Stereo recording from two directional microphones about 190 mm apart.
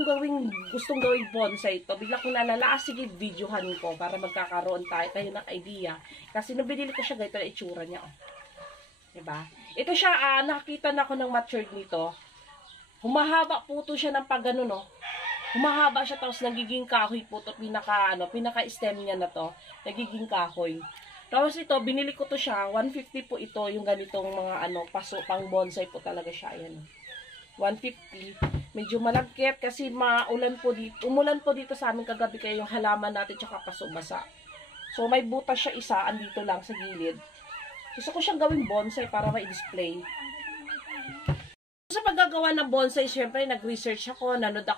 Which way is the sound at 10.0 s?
15° left (ahead or behind).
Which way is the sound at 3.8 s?
15° left (ahead or behind).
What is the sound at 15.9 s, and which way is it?
Speech, 5° left (ahead or behind).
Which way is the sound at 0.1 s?
10° left (ahead or behind).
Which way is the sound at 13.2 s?
5° left (ahead or behind).